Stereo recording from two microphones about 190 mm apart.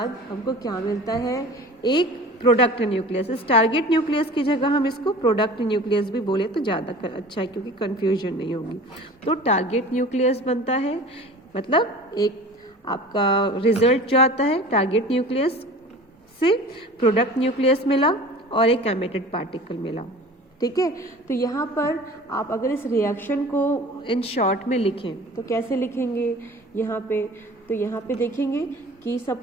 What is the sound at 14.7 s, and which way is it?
A woman's voice, 30° left (ahead or behind).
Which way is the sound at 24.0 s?
30° left (ahead or behind).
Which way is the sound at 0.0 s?
20° left (ahead or behind).